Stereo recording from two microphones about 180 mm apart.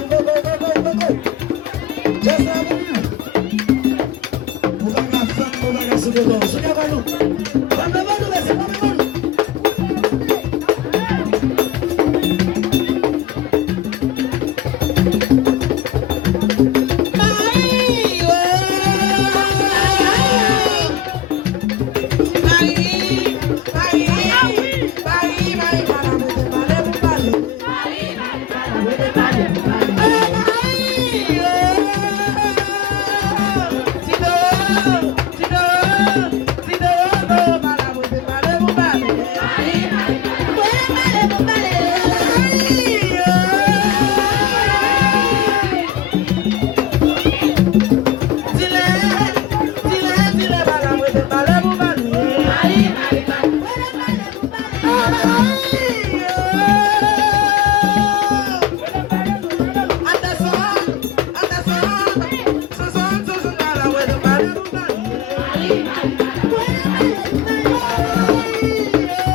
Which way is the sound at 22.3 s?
55° right (ahead or behind).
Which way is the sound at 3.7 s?
60° right (ahead or behind).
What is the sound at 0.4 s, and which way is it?
Music, 55° right (ahead or behind).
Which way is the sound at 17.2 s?
50° right (ahead or behind).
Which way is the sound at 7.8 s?
60° right (ahead or behind).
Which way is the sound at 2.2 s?
55° right (ahead or behind).